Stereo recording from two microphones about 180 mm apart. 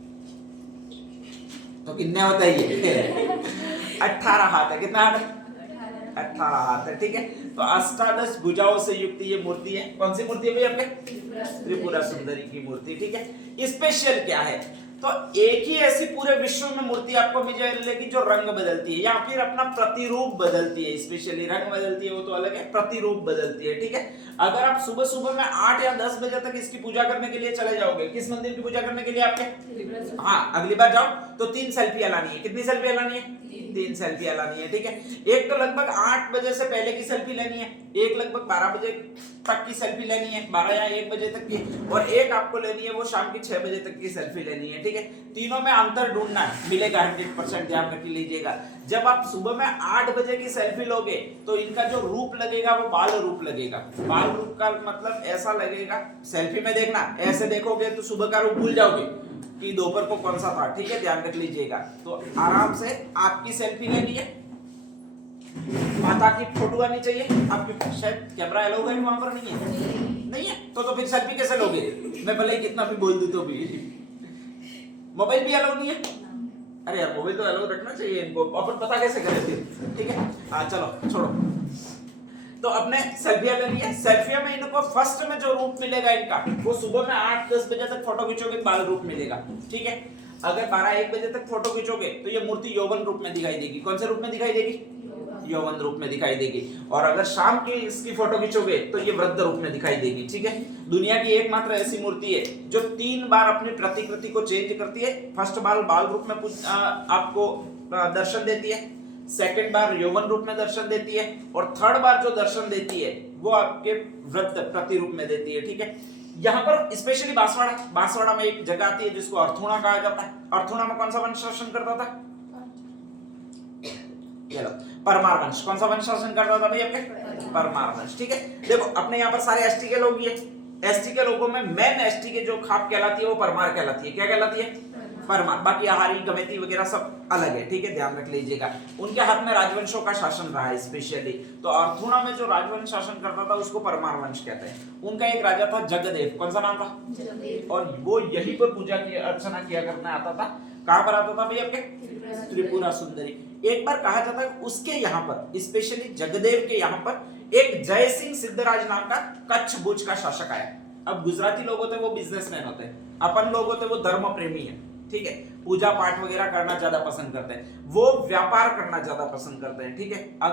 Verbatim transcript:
तो कितने होता है ये अठारह हाथ है। कितना अठारह हाथ है, ठीक है। तो अष्टादश भुजाओं से युक्त ये मूर्ति है। कौन सी मूर्ति है भाई आपके? त्रिपुरा सुंदरी की मूर्ति, ठीक है। स्पेशल क्या है? तो एक ही ऐसी पूरे विश्व में मूर्ति आपको मिलेगी जो रंग बदलती है या फिर अपना प्रतिरूप बदलती है। स्पेशली रंग बदलती है वो तो अलग है, प्रतिरूप बदलती है, ठीक है। अगर आप सुबह सुबह में आठ या दस बजे तक इसकी पूजा करने के लिए चले जाओगे, किस मंदिर की पूजा करने के लिए आपके? हाँ, अगली बार जाओ तो तीन सेल्फियां लानी है। कितनी सेल्फियां लानी है? तीन सेल्फियां लानी है, ठीक है। एक तो लगभग आठ बजे से पहले की सेल्फी लेनी है, एक लगभग बारह बजे तक की सेल्फी लेनी है, बारह या एक बजे तक की, और एक आपको लेनी है वो शाम की छह बजे तक की सेल्फी लेनी है, ठीक है। तीनों में अंतर ढूंढना है, मिलेगा हंड्रेड परसेंट, ध्यान रख लीजिएगा। जब आप सुबह में आठ बजे की सेल्फी लोगे तो इनका जो रूप लगेगा वो बाल रूप लगेगा। बाल रूप का मतलब ऐसा लगेगा, सेल्फी में देखना ऐसे देखोगे तो सुबह का रूप भूल जाओगे कि दोपहर को कौन सा था, ठीक है, ध्यान रख लीजिएगा। तो आराम से आपकी सेल्फी लेनी है, माता की फोटो आनी चाहिए आपके, शायद कैमरा अलाउ है वहां पर नहीं है, नहीं है तो तो फिर सेल्फी कैसे लोगे? मैं भले ही कितना भी बोल दूं तो भी। मोबाइल भी अलाउ नहीं है? अरे यार मोबाइल तो अलाउ रखना चाहिए इनको, अपन पता कैसे करें फिर, ठीक है। हाँ चलो छोड़ो। तो अपने सेल्फियां ले लिए, सेल्फियां में इनको फर्स्ट में जो रूप मिलेगा इनका वो सुबह में आठ दस बजे तक फोटो खींचोगे बाल रूप मिलेगा, ठीक है। अगर बारह एक बजे तक फोटो खींचोगे तो ये मूर्ति यौवन रूप में दिखाई देगी। कौन से रूप में दिखाई देगी? यौवन रूप में दिखाई देगी। और अगर शाम की इसकी फोटो खींचोगे तो ये वृद्ध रूप में दिखाई देगी, ठीक है। दुनिया की एकमात्र ऐसी मूर्ति है जो तीन बार अपनी प्रतिकृति को चेंज करती है। फर्स्ट बार बाल रूप में आ, आपको आ, दर्शन देती है, सेकंड बार यौवन रूप में दर्शन देती है, और थर्ड बार जो दर्शन देती है वो आपके वृद्ध प्रतिरूप में देती है, ठीक है। यहाँ पर स्पेशली बांसवाड़ा बांसवाड़ा में एक जगह आती है जिसको अर्थुणा कहा जाता है। अर्थुणा में कौन सा वंश शासन करता था? परमार वंश। कौन सा वंश शासन करता था भाई आपके? परमार वंश, ठीक है। देखो अपने यहाँ पर सारे एसटी के लोग ही है, एसटी के लोगों में मेन एसटी के जो खाप कहलाती है वो परमार कहलाती है। क्या कहलाती है? परमार। बाकी आहारी गमेती वगैरह सब अलग है, ठीक है, ध्यान रख लीजिएगा। उनके हाथ में राजवंशों का शासन रहा है स्पेशली। तो अर्थुणा में जो राजवंश शासन करता था उसको परमार वंश कहते हैं। उनका एक राजा था जगदेव। कौन सा नाम था? जगदेव। और वो यहीं पर पूजा की अर्चना किया करने आता था। कहां पर आता था भाई आपके? त्रिपुरा सुंदरी। एक बार कहा जाता है उसके यहाँ पर स्पेशली जगदेव के यहाँ पर एक जय सिंह सिद्धराज नाम का कच्छ भुज का शासक आया। अब गुजराती लोग होते वो बिजनेसमैन होते हैं, अपन लोग होते वो धर्म प्रेमी है, ठीक है, पूजा पाठ वगैरह करना ज्यादा पसंद करते हैं, वो व्यापार करना ज्यादा पसंद करते हैं, ठीक है।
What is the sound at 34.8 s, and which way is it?
A man's voice, 20° right (ahead or behind).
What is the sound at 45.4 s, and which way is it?
A woman's voice, 20° right (ahead or behind).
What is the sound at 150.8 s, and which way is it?
A man's voice, 25° right (ahead or behind).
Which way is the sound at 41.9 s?
15° right (ahead or behind).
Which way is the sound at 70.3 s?
25° right (ahead or behind).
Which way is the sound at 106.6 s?
25° right (ahead or behind).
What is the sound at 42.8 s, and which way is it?
A woman's voice, 20° right (ahead or behind).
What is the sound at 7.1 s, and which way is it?
A man's voice, 20° right (ahead or behind).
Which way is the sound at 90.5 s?
15° right (ahead or behind).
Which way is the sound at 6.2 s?
20° right (ahead or behind).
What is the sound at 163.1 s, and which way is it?
A man's voice, 20° right (ahead or behind).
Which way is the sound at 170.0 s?
20° right (ahead or behind).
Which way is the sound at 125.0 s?
20° right (ahead or behind).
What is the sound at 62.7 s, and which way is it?
A woman's voice, 25° right (ahead or behind).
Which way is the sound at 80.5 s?
20° right (ahead or behind).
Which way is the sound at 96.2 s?
25° right (ahead or behind).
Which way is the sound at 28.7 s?
25° right (ahead or behind).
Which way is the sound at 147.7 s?
15° right (ahead or behind).